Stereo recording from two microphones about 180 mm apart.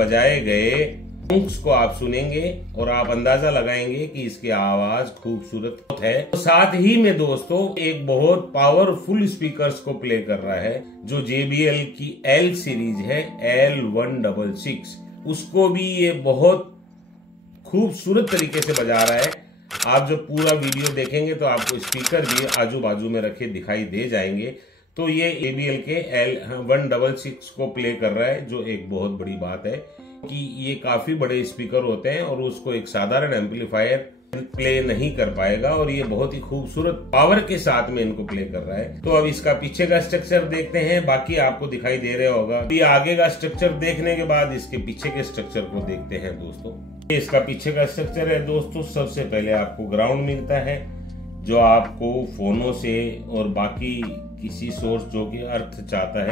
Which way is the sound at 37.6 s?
65° left (ahead or behind).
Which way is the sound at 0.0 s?
65° left (ahead or behind).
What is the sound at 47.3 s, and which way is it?
Speech, 60° left (ahead or behind).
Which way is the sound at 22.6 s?
60° left (ahead or behind).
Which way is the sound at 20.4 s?
Centre (ahead or behind).